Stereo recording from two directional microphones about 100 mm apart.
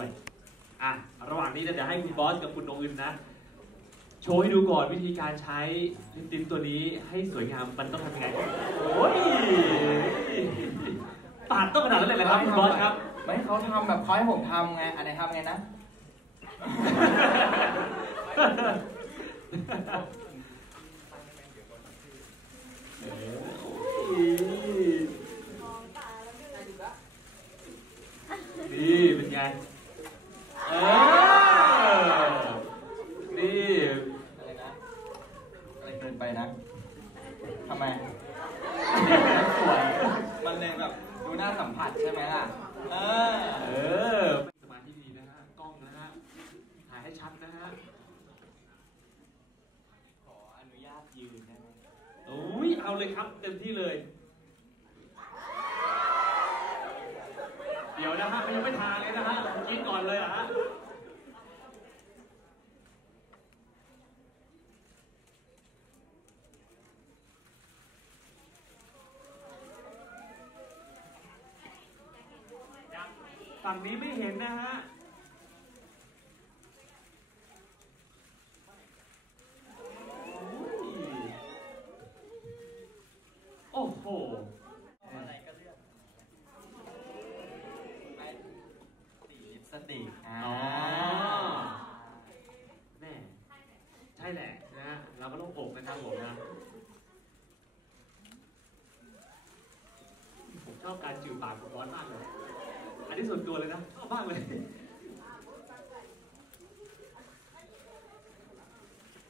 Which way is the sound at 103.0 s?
25° left (ahead or behind).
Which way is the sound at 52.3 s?
25° left (ahead or behind).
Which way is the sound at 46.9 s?
25° left (ahead or behind).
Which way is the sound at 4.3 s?
30° left (ahead or behind).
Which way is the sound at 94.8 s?
30° left (ahead or behind).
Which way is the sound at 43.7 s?
30° left (ahead or behind).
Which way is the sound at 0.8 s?
25° left (ahead or behind).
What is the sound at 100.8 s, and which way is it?
Speech, 25° left (ahead or behind).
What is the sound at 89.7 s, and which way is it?
Cattle, 25° left (ahead or behind).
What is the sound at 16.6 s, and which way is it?
Speech, 25° left (ahead or behind).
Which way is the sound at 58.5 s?
25° left (ahead or behind).